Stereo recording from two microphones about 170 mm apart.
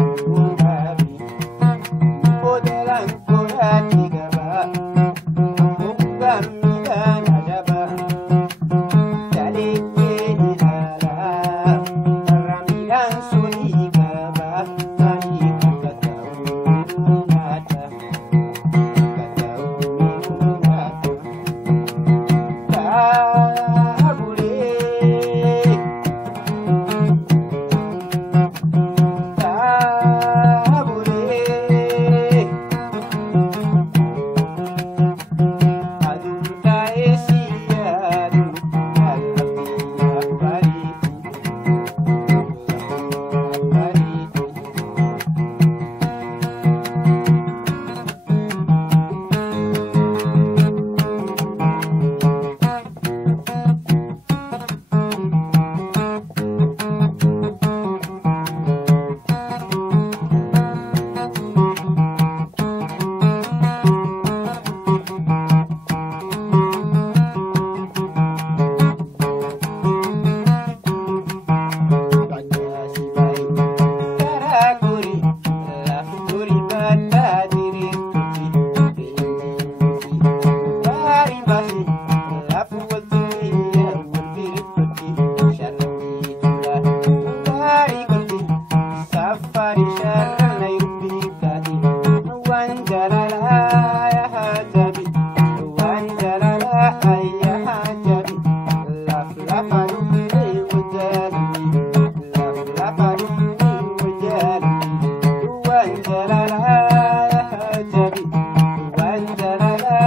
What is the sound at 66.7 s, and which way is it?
Music, 60° right (ahead or behind).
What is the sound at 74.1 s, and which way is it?
Music, 60° right (ahead or behind).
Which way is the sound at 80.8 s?
60° right (ahead or behind).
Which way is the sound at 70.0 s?
60° right (ahead or behind).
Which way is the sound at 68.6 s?
10° right (ahead or behind).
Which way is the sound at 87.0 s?
60° right (ahead or behind).